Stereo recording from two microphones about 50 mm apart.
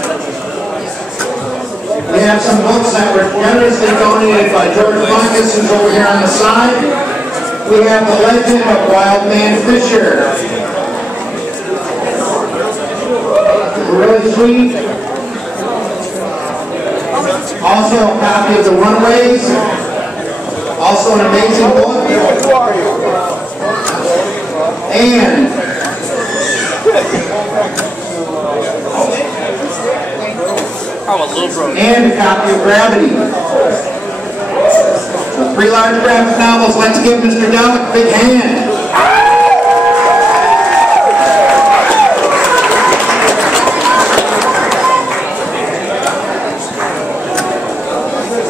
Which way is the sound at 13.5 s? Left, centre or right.
Centre.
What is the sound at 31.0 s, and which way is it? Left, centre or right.
Speech, centre.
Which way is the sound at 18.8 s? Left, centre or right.
Centre.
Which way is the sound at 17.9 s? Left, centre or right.
Centre.